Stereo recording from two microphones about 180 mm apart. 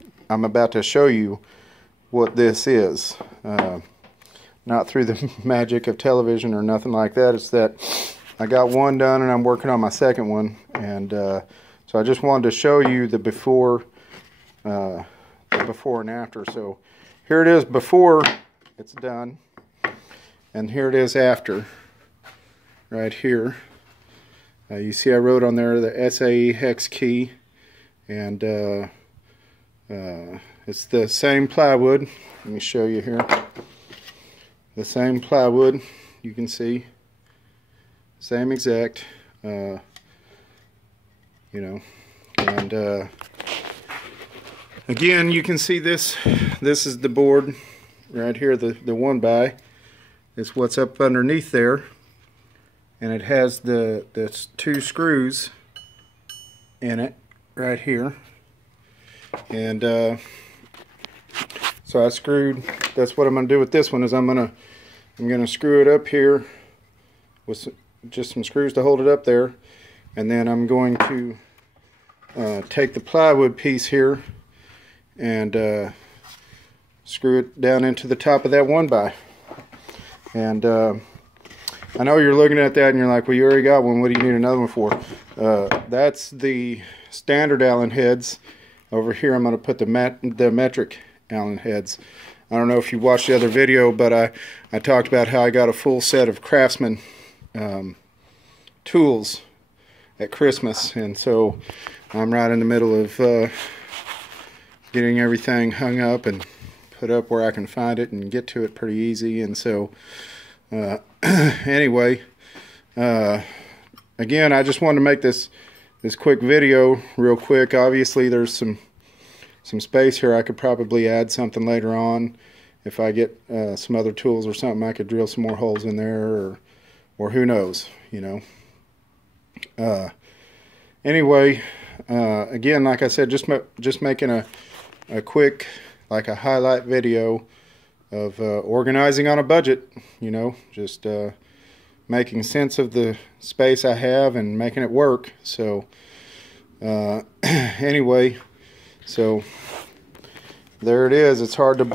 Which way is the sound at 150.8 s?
Centre (ahead or behind).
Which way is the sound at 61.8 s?
10° right (ahead or behind).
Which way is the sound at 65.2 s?
Centre (ahead or behind).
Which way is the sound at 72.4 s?
10° right (ahead or behind).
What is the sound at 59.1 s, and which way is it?
Speech, centre (ahead or behind).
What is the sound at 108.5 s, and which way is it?
Speech, centre (ahead or behind).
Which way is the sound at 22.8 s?
Centre (ahead or behind).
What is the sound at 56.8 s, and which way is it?
Speech, 15° right (ahead or behind).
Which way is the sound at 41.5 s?
5° right (ahead or behind).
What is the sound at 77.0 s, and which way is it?
Speech, centre (ahead or behind).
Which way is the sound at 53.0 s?
10° right (ahead or behind).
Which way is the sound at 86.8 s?
Centre (ahead or behind).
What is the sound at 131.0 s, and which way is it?
Speech, 10° right (ahead or behind).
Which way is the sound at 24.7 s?
10° right (ahead or behind).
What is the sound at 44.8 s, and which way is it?
Speech, 5° right (ahead or behind).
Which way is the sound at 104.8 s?
5° left (ahead or behind).